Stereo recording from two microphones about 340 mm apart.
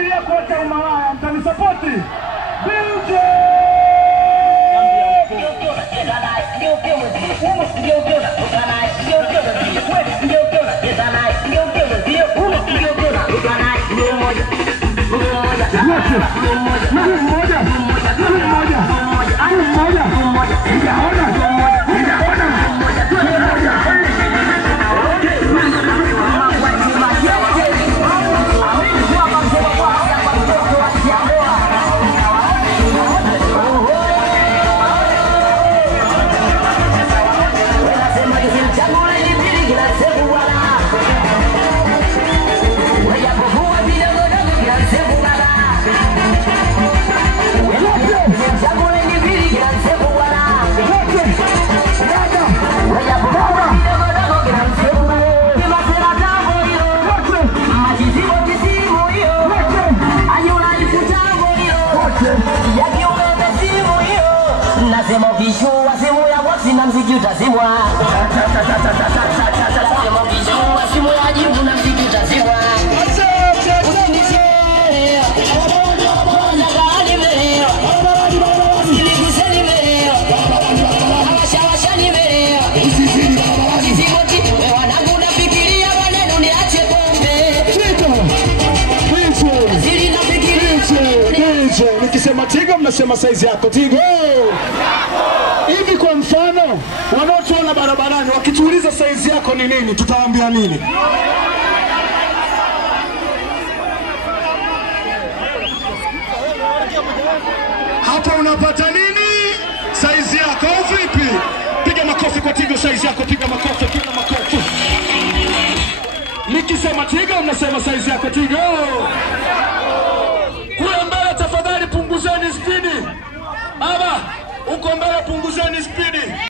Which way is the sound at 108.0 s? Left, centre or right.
Right.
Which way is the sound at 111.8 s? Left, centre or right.
Right.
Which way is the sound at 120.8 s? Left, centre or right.
Centre.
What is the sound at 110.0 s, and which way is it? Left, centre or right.
Basketball bounce, right.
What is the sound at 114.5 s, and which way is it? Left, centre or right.
Music, centre.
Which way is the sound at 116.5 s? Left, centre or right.
Centre.